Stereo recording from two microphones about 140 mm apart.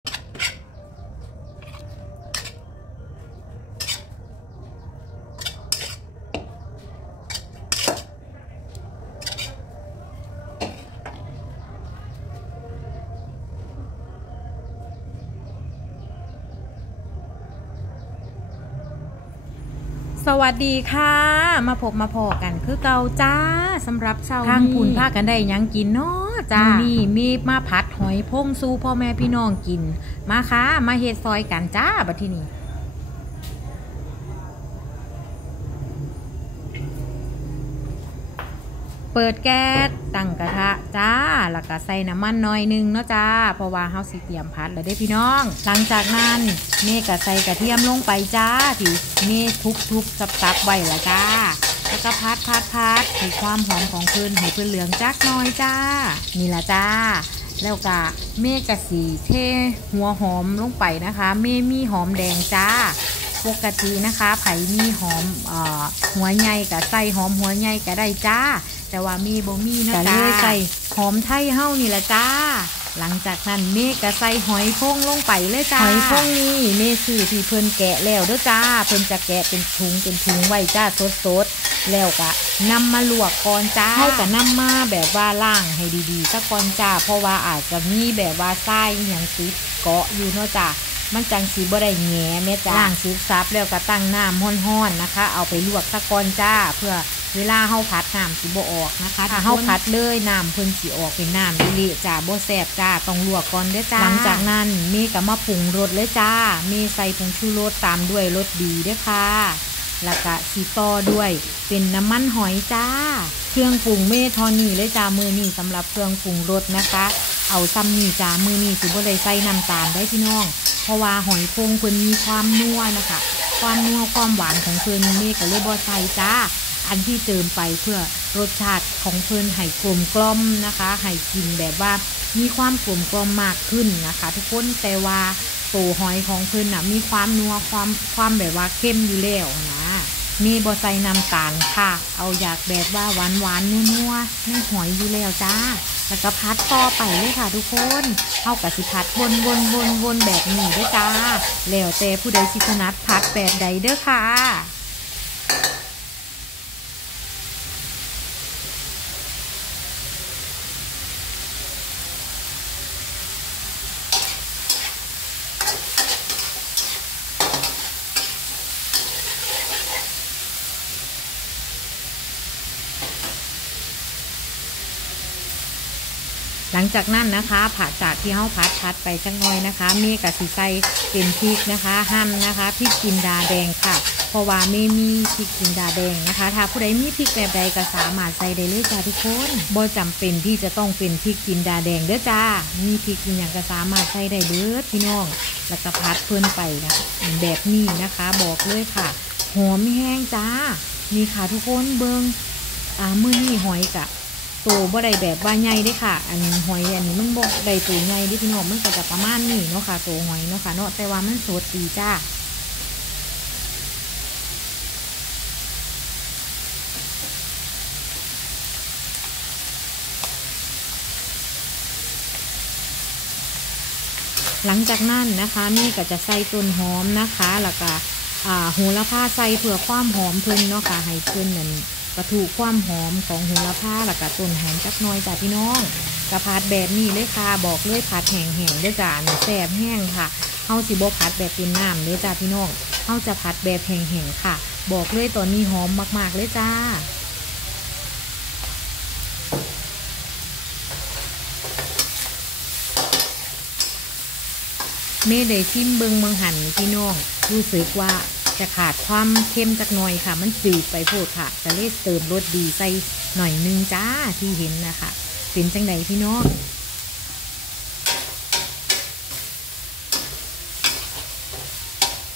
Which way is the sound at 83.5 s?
15° left (ahead or behind).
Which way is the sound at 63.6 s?
5° left (ahead or behind).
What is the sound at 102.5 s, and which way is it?
Frying, 20° left (ahead or behind).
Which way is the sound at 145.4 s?
10° left (ahead or behind).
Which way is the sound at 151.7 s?
5° left (ahead or behind).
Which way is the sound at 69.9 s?
15° left (ahead or behind).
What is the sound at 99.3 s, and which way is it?
Frying, 10° left (ahead or behind).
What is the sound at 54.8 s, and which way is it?
A woman's voice, 20° left (ahead or behind).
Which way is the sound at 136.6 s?
10° left (ahead or behind).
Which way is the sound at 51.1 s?
30° left (ahead or behind).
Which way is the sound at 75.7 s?
20° left (ahead or behind).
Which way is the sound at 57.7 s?
25° left (ahead or behind).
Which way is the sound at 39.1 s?
15° left (ahead or behind).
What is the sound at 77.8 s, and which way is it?
Speech, 10° left (ahead or behind).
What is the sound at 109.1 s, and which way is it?
Frying, 20° left (ahead or behind).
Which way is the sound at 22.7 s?
10° left (ahead or behind).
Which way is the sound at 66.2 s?
5° left (ahead or behind).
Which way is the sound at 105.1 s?
5° left (ahead or behind).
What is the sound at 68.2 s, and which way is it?
Speech, 10° left (ahead or behind).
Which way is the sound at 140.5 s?
10° left (ahead or behind).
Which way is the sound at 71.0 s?
5° left (ahead or behind).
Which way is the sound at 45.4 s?
15° left (ahead or behind).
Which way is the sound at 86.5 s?
Centre (ahead or behind).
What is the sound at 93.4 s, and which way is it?
Frying, 10° left (ahead or behind).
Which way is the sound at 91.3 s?
5° left (ahead or behind).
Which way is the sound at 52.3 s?
15° left (ahead or behind).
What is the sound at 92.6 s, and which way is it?
Frying, 20° left (ahead or behind).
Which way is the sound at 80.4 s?
5° left (ahead or behind).